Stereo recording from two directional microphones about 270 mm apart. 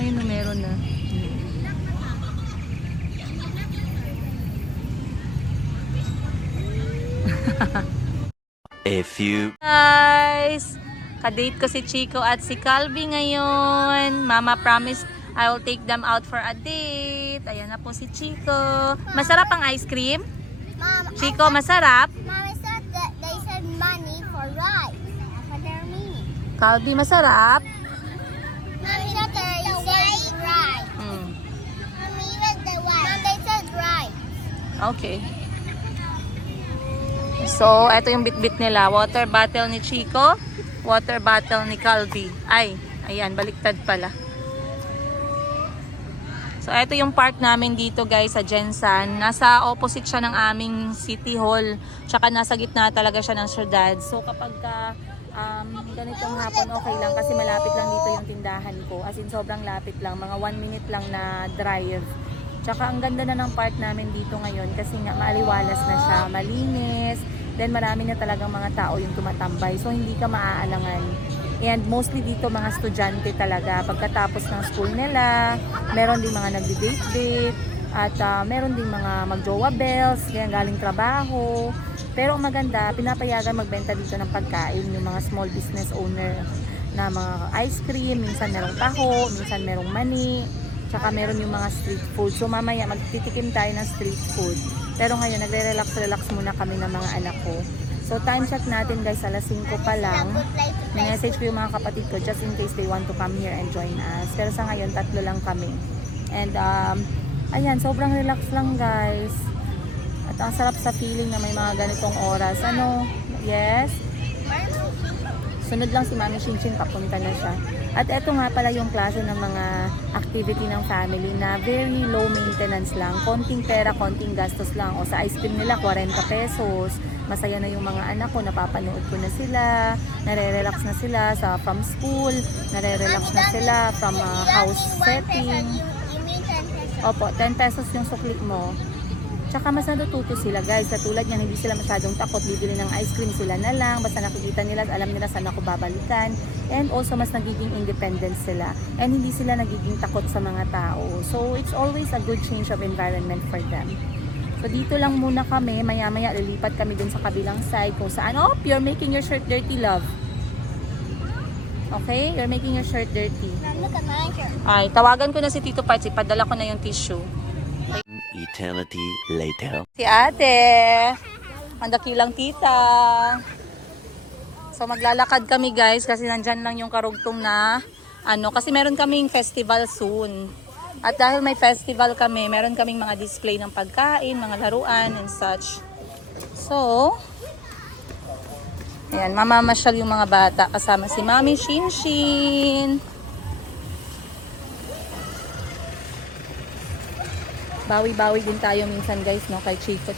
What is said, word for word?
Yung numero na. A few guys, kadate ko si Chico at si Calvi ngayon. Mama promised I will take them out for a date. Ayan na po si Chico. Masarap ang ice cream? Mom, Chico, thought, masarap? Mom, I thought that they said money for rides. That's what they're meaning. Calvi, masarap? Mom, I thought they said rides. Hmm. Mom, even the white. Mom, they said rides. Okay. So, ito yung bit-bit nila. Water bottle ni Chico, water bottle ni Calvi. Ay, ayan, baliktad pala. So, ito yung park namin dito guys sa Gensan. Nasa opposite siya ng aming City Hall. Tsaka nasa gitna talaga siya ng syudad. So, kapag ka, um, ganitong hapon, okay lang kasi malapit lang dito yung tindahan ko. As in, sobrang lapit lang. Mga one minute lang na drive. Tsaka ang ganda na ng park namin dito ngayon kasi nga maaliwalas na siya, malinis. Then marami na talagang mga tao yung tumatambay. So hindi ka maaalangan. And mostly dito mga estudyante talaga. Pagkatapos ng school nila, meron din mga nagdi-date-date. At uh, meron din mga mag-jowa bells, kaya galing trabaho. Pero ang maganda, pinapayagan magbenta dito ng pagkain yung mga small business owner na mga ice cream, minsan merong taho, minsan merong mani. Tsaka meron yung mga street food. So mamaya magtitikim tayo ng street food. Pero ngayon nagre-relax-relax muna kami ng mga anak ko. So time check natin guys, alas singko pa lang. May-message ko yung mga kapatid ko just in case they want to come here and join us. Pero sa ngayon tatlo lang kami. And um, ayan, sobrang relax lang guys. At ang sarap sa feeling na may mga ganitong oras. Ano? Yes? Sunod lang si Mami Shinchin, papunta na siya. At eto nga pala yung klase ng mga activity ng family na very low maintenance lang. Konting pera, konting gastos lang. O sa ice cream nila, forty pesos. Masaya na yung mga anak ko, napapanood ko na sila. Nare-relax na sila sa from school. Nare-relax na sila from uh, house setting. Opo, ten pesos yung sukli mo. Tsaka mas natututo sila guys. Katulad yan, hindi sila masyadong takot. Bibili ng ice cream sila na lang. Basta nakikita nila, alam nila saan ako babalikan. And also, mas nagiging independent sila. And hindi sila nagiging takot sa mga tao. So, it's always a good change of environment for them. So, dito lang muna kami. Maya-maya, lilipat kami dun sa kabilang side. Kung saan, oh, you're making your shirt dirty, love. Okay? You're making your shirt dirty. Look at my shirt. Ay, tawagan ko na si Tito Parts. Ipadala ko na yung tissue. Eternity later. Si ate, ang dakilang tita. So maglalakad kami guys kasi nandyan lang yung karugtong na ano, kasi meron kaming festival soon. At dahil may festival kami, meron kaming mga display ng pagkain, mga laruan and such. So, ayan, mamamasyal yung mga bata kasama si Mami Shinshin. Bawi-bawi din tayo minsan guys, no, kay Chico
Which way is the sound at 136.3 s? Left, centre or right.
Left.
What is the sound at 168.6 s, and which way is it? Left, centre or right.
A woman's voice, centre.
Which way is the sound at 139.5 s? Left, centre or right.
Centre.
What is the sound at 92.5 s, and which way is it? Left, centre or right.
Speech, centre.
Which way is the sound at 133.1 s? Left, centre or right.
Left.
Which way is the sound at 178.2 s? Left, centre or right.
Centre.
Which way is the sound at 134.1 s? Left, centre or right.
Left.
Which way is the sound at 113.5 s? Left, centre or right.
Centre.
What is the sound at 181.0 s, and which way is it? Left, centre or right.
A woman's voice, centre.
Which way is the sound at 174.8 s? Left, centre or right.
Centre.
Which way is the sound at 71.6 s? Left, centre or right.
Centre.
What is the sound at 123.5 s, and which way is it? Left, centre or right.
Speech, centre.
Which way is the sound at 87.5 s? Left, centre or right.
Centre.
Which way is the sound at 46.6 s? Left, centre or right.
Centre.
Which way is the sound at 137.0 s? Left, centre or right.
Centre.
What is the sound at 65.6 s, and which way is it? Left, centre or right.
Speech, left.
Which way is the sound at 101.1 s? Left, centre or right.
Centre.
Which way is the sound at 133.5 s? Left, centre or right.
Left.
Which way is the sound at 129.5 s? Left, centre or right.
Centre.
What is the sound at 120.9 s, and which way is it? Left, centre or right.
Speech, centre.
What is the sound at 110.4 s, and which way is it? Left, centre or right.
Speech, centre.